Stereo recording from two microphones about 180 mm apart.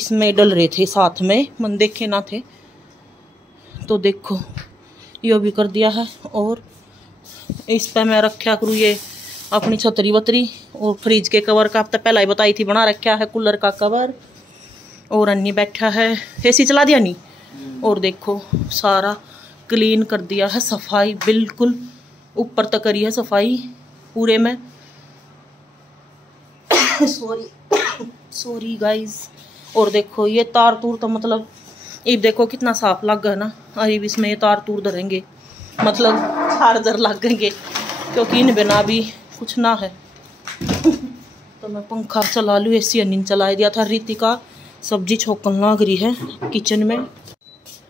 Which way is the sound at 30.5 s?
15° right (ahead or behind).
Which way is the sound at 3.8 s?
15° right (ahead or behind).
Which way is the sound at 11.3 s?
Centre (ahead or behind).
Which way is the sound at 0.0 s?
15° right (ahead or behind).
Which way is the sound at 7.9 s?
5° left (ahead or behind).